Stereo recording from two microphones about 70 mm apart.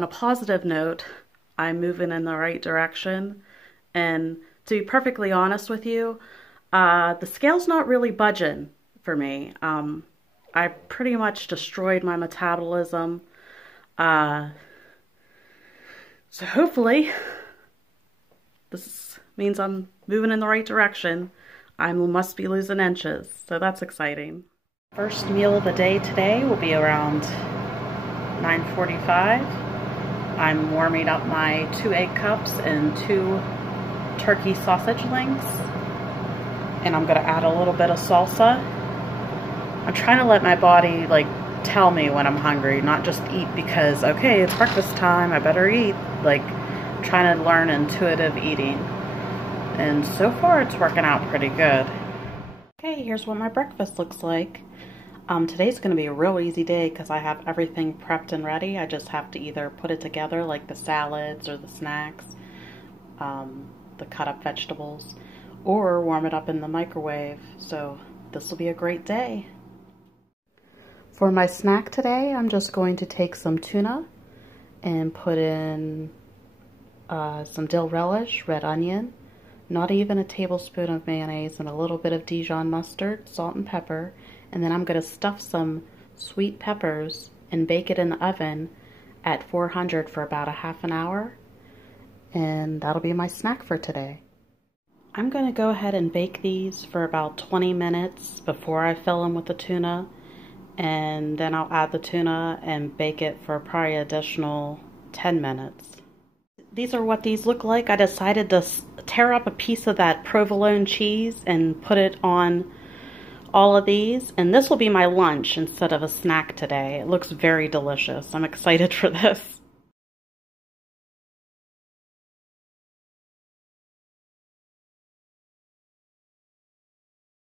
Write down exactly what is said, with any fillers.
On a positive note, I'm moving in the right direction, and to be perfectly honest with you, uh, the scale's not really budging for me. Um, I pretty much destroyed my metabolism, uh, so hopefully this means I'm moving in the right direction. I must be losing inches, so that's exciting. First meal of the day today will be around nine forty-five. I'm warming up my two egg cups and two turkey sausage links, and I'm gonna add a little bit of salsa. I'm trying to let my body like tell me when I'm hungry, not just eat because, okay, it's breakfast time, I better eat. Like, trying to learn intuitive eating. And so far it's working out pretty good. Okay, here's what my breakfast looks like. Um, today's gonna be a real easy day because I have everything prepped and ready. I just have to either put it together, like the salads or the snacks, um, the cut up vegetables, or warm it up in the microwave. So this will be a great day. For my snack today, I'm just going to take some tuna and put in uh, some dill relish, red onion, not even a tablespoon of mayonnaise, and a little bit of Dijon mustard, salt and pepper. And then I'm going to stuff some sweet peppers and bake it in the oven at four hundred for about a half an hour. And that'll be my snack for today. I'm going to go ahead and bake these for about twenty minutes before I fill them with the tuna. And then I'll add the tuna and bake it for probably additional ten minutes. These are what these look like. I decided to tear up a piece of that provolone cheese and put it on all of these, and this will be my lunch instead of a snack today. It looks very delicious. I'm excited for this.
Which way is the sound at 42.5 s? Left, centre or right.
Centre.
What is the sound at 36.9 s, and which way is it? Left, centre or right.
A woman's voice, left.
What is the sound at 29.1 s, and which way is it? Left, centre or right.
A woman's voice, centre.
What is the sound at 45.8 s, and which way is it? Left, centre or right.
Speech, left.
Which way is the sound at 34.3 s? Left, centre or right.
Left.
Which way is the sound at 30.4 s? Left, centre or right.
Centre.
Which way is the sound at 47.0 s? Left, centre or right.
Centre.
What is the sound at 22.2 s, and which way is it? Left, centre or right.
A woman's voice, centre.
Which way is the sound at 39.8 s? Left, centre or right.
Left.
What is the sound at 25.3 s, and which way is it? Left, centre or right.
Speech, centre.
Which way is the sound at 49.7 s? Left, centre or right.
Left.